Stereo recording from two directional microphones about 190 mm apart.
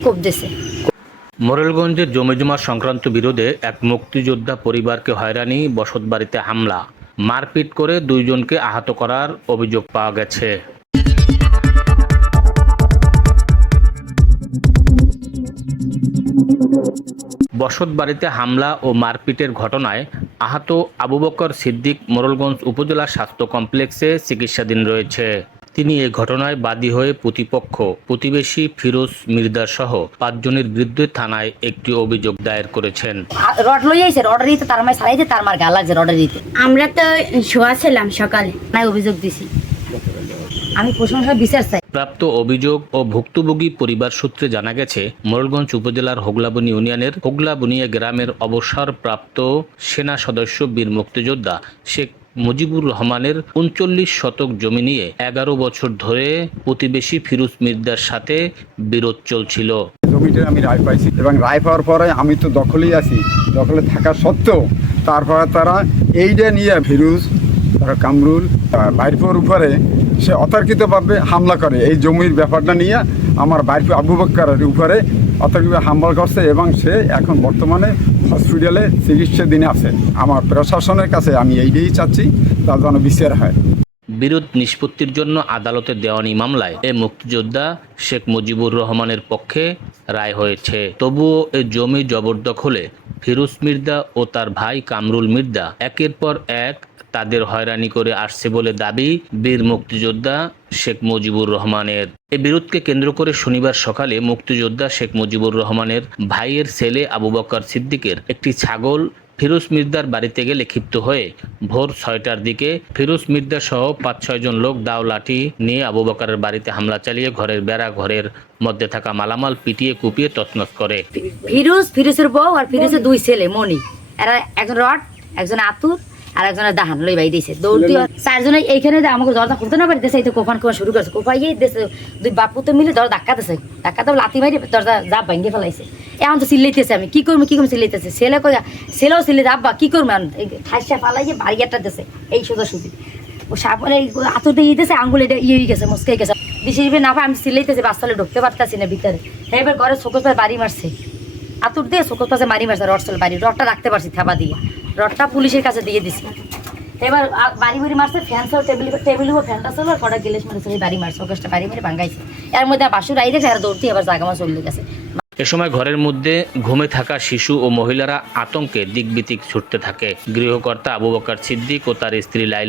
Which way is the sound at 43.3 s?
15° right (ahead or behind).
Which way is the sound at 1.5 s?
10° right (ahead or behind).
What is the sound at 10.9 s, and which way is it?
Music, centre (ahead or behind).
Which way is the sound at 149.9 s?
Centre (ahead or behind).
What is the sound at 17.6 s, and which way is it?
Speech, 15° right (ahead or behind).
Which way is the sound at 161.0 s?
Centre (ahead or behind).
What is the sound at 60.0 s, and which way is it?
Speech, centre (ahead or behind).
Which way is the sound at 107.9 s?
10° right (ahead or behind).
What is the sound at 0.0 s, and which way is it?
Speech, 5° right (ahead or behind).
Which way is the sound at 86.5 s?
15° right (ahead or behind).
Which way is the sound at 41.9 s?
20° right (ahead or behind).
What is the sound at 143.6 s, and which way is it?
A woman's voice, 10° left (ahead or behind).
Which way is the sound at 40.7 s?
5° right (ahead or behind).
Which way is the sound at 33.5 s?
5° right (ahead or behind).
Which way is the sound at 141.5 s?
Centre (ahead or behind).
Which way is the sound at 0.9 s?
Centre (ahead or behind).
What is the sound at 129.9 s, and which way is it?
Speech, 10° left (ahead or behind).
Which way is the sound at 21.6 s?
15° right (ahead or behind).